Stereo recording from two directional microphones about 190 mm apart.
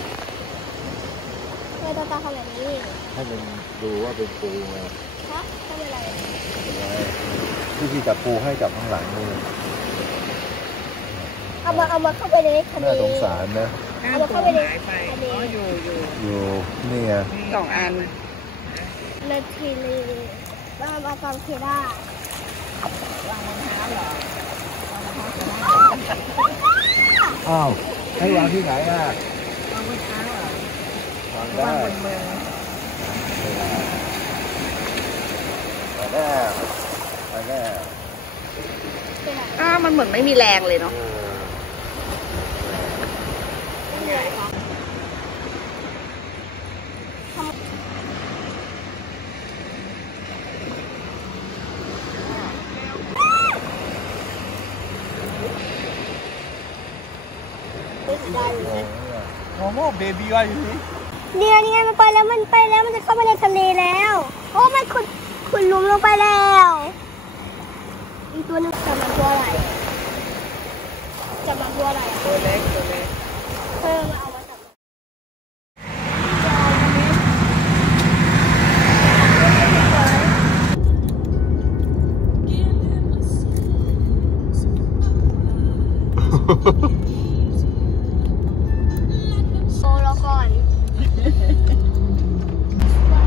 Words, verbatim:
ทำไมตาตาทำแบบนี้ให้มันดูว่าเป็นปูไงฮะทำอะไรวิธีจับปูให้จับข้างหลังนี่เอามาเอามาเข้าไปในคันนี้น่าสงสารนะเอามาเข้าไปในคันนี้อยู่อยู่อยู่นี่ไงสองอันนาทีเลยว่ามาตามเคด้าวางรองเท้าเหรอวางรองเท้าจะได้อ้าวให้วางที่ไหนอ่ะวางบนเท้าเหรอวางได้บนมือมาแล้วมาแล้วอ้ามันเหมือนไม่มีแรงเลยเนาะโอ้โหเบบี้ว่าอยู่นี่เนี่ยเนี่ยมันไปแล้วมันไปแล้วมันจะเข้ามาในทะเลแล้วโอ้มันขุดขุดหลุมลงไปแล้วอีตัวนึงจับมันตัวอะไรจับมันตัวอะไรตัวเล็กตัวเล็กเพิ่มมาเอามาจับโตแล้วก่อน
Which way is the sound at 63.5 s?
Centre (ahead or behind).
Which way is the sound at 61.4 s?
35° right (ahead or behind).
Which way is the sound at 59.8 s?
Centre (ahead or behind).